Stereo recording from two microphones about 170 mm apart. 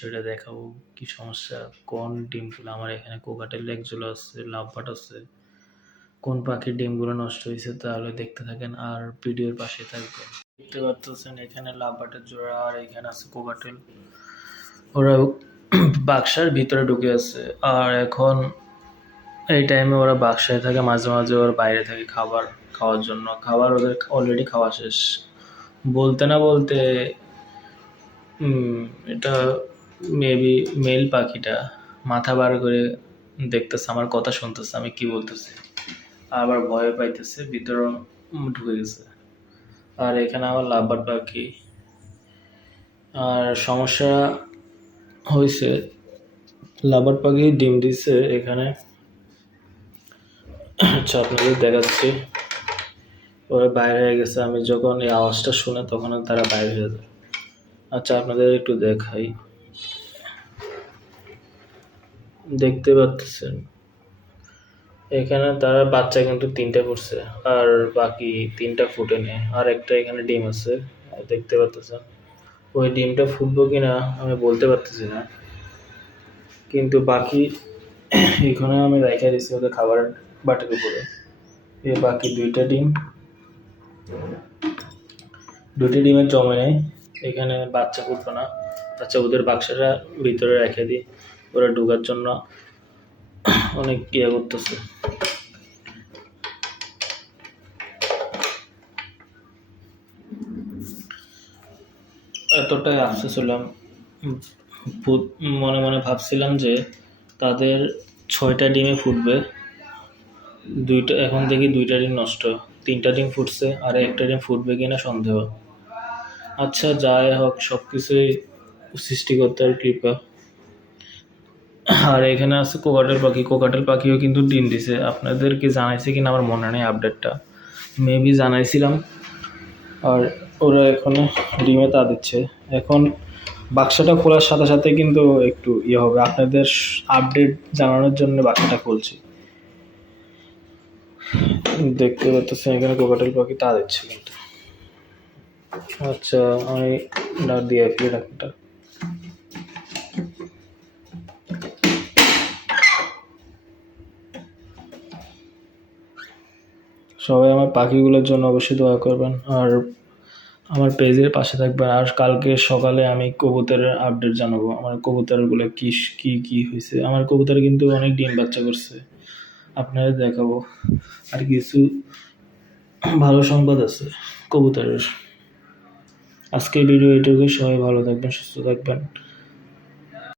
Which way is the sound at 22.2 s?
Centre (ahead or behind).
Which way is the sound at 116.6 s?
40° right (ahead or behind).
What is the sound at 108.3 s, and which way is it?
Speech, 35° right (ahead or behind).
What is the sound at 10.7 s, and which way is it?
Speech, 40° right (ahead or behind).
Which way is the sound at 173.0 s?
25° right (ahead or behind).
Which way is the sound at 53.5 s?
30° right (ahead or behind).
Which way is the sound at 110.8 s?
40° right (ahead or behind).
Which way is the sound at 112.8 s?
45° right (ahead or behind).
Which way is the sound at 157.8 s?
40° right (ahead or behind).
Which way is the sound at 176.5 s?
45° right (ahead or behind).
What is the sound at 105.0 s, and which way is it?
Speech, 45° right (ahead or behind).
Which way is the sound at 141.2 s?
35° right (ahead or behind).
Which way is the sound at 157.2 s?
30° right (ahead or behind).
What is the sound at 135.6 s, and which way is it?
Speech, 40° right (ahead or behind).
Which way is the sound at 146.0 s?
10° right (ahead or behind).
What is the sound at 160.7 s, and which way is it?
Speech, 35° right (ahead or behind).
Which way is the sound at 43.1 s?
25° right (ahead or behind).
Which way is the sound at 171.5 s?
15° right (ahead or behind).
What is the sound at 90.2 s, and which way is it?
Speech, 30° right (ahead or behind).